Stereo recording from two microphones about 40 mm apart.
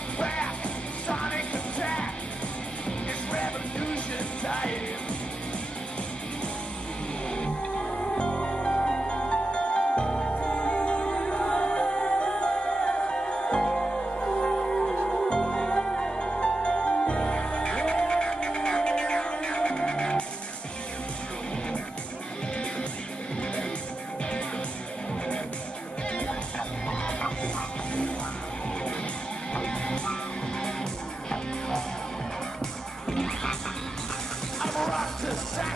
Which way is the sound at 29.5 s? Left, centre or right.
Left.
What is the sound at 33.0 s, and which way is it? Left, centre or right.
Music, centre.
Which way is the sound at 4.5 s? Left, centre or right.
Left.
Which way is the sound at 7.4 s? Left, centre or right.
Left.